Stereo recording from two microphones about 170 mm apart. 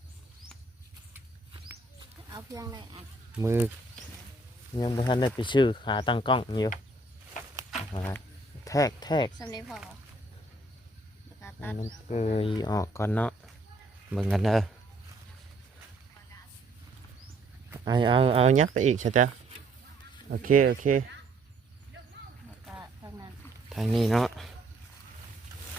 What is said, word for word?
เอาเพียงเลยมือยังไม่ทันได้ไปชื่อขาตั้งกล้องอยู่แทกแทกสำเร็จพอมันเกยออกก่อนเนาะเบิ่งกันเด้อเอาเอาเอายักไปอีกใช่ไหมโอเคโอเคทางนี้เนาะ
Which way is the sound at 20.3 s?
55° right (ahead or behind).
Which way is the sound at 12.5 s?
20° left (ahead or behind).